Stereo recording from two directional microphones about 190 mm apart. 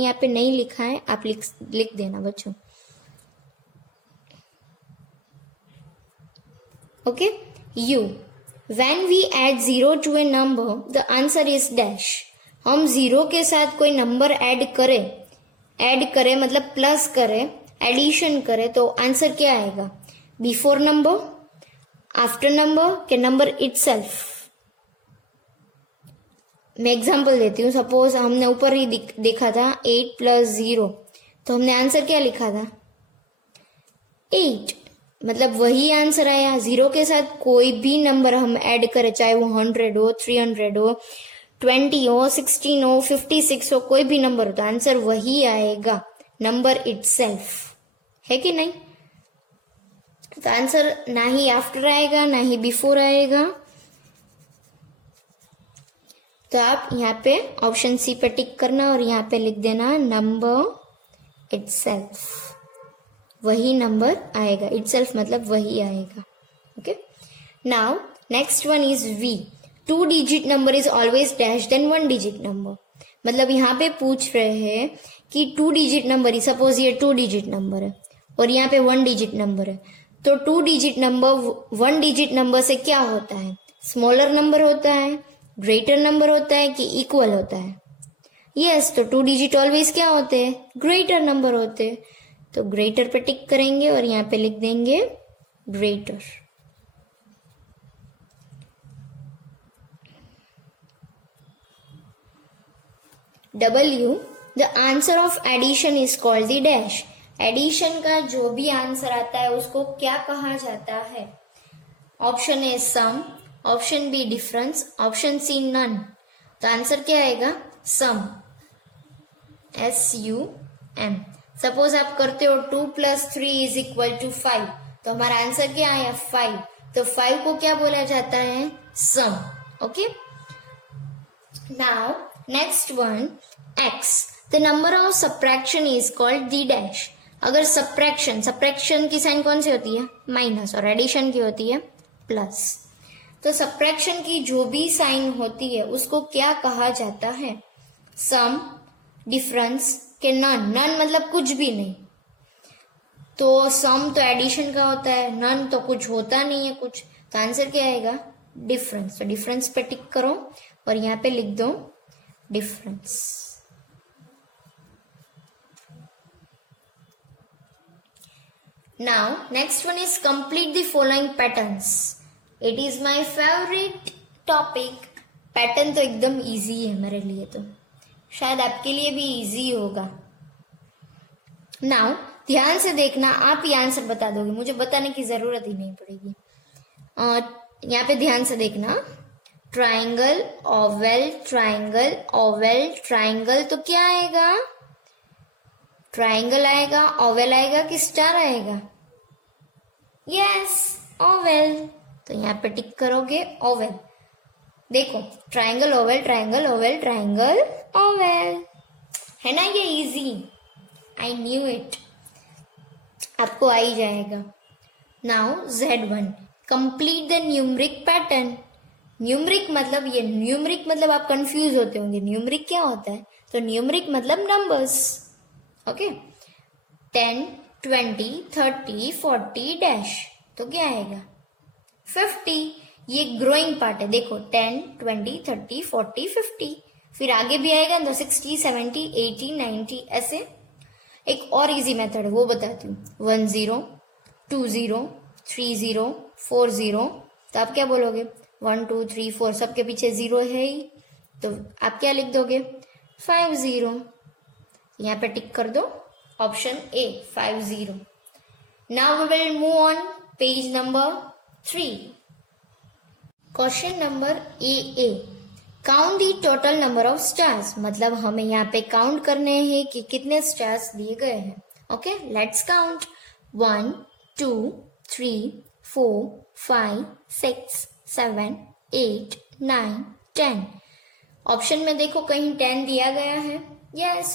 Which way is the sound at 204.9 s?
45° right (ahead or behind).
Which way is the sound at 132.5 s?
35° right (ahead or behind).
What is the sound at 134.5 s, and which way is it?
A woman's voice, 55° right (ahead or behind).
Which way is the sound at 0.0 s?
50° right (ahead or behind).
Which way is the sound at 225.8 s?
45° right (ahead or behind).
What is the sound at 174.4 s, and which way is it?
A woman's voice, 35° right (ahead or behind).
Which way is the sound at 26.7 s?
45° right (ahead or behind).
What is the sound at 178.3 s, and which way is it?
A woman's voice, 35° right (ahead or behind).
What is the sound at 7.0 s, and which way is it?
A woman's voice, 40° right (ahead or behind).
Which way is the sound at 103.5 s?
45° right (ahead or behind).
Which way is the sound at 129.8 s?
55° right (ahead or behind).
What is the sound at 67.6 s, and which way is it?
A woman's voice, 35° right (ahead or behind).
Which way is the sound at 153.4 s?
45° right (ahead or behind).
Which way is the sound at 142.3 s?
55° right (ahead or behind).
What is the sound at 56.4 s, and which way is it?
A woman's voice, 45° right (ahead or behind).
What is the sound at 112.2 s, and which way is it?
A woman's voice, 50° right (ahead or behind).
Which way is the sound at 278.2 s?
55° right (ahead or behind).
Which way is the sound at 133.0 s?
50° right (ahead or behind).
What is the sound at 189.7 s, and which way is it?
A woman's voice, 55° right (ahead or behind).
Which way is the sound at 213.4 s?
40° right (ahead or behind).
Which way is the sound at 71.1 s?
45° right (ahead or behind).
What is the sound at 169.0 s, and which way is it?
A woman's voice, 45° right (ahead or behind).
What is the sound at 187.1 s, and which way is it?
A woman's voice, 55° right (ahead or behind).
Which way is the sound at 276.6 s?
55° right (ahead or behind).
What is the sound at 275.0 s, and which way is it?
A child's voice, 60° right (ahead or behind).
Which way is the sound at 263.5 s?
55° right (ahead or behind).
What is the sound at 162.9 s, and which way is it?
A woman's voice, 45° right (ahead or behind).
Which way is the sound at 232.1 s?
45° right (ahead or behind).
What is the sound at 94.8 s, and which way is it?
A woman's voice, 50° right (ahead or behind).